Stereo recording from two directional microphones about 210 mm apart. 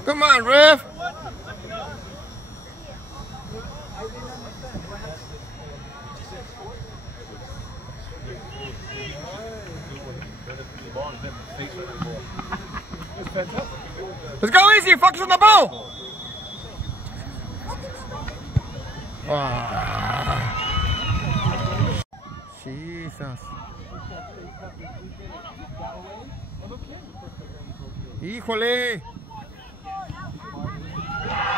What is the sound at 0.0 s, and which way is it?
A man's voice, 5° right (ahead or behind).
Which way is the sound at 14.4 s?
10° right (ahead or behind).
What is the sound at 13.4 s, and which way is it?
Speech, 25° right (ahead or behind).